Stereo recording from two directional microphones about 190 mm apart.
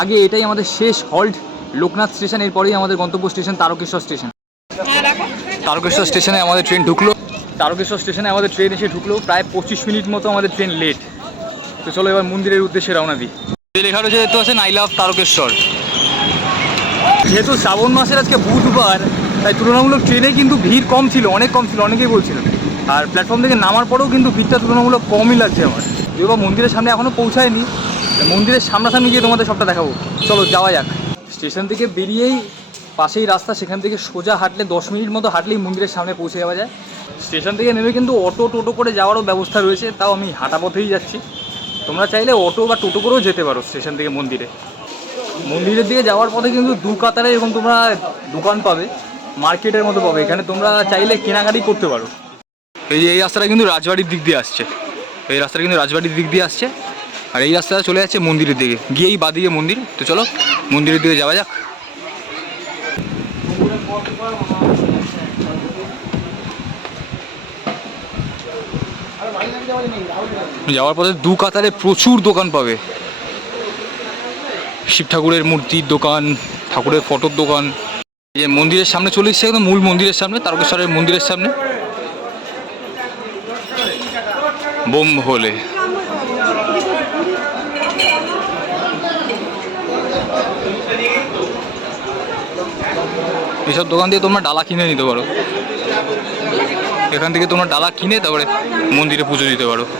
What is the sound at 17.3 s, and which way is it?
Speech, 15° left (ahead or behind).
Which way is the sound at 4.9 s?
35° left (ahead or behind).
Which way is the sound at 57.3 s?
20° left (ahead or behind).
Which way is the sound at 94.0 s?
25° left (ahead or behind).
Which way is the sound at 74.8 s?
25° left (ahead or behind).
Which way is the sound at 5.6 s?
15° left (ahead or behind).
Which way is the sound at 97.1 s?
20° left (ahead or behind).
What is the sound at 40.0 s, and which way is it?
A man's voice, 15° left (ahead or behind).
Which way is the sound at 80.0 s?
25° left (ahead or behind).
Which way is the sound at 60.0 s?
15° left (ahead or behind).